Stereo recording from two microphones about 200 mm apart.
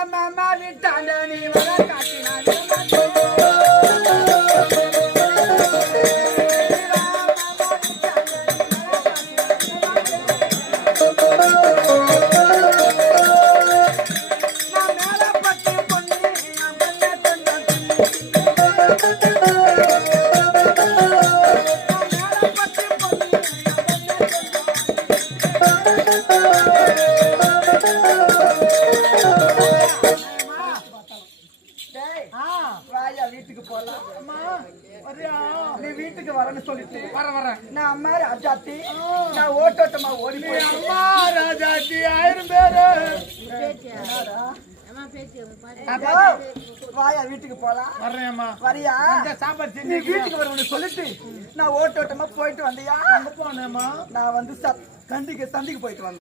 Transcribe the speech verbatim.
மாமா விட்டாண்ட நீ வர காட்டினான் வீட்டுக்கு போலாம் நீ வீட்டுக்கு வரன்னு சொல்லிட்டு வர வரேன் நான் அம்மா ராஜாத்தி நான் ஓட்டோட்டமா ஓடி போய் அம்மா ராஜாத்தி ஆயிரம் பேரு வாயா வீட்டுக்கு போலாம் வர்றேன்மா வரியா சாப்பாடு நீ வீட்டுக்கு வரணும்னு சொல்லிட்டு நான் ஓட்டோட்டமா போயிட்டு வந்தியா அங்க போனேம்மா நான் வந்து சந்திக்கு சந்திக்கு போயிட்டு வந்தேன்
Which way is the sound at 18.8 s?
60° left (ahead or behind).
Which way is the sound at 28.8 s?
65° left (ahead or behind).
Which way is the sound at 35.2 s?
55° left (ahead or behind).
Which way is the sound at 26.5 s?
60° left (ahead or behind).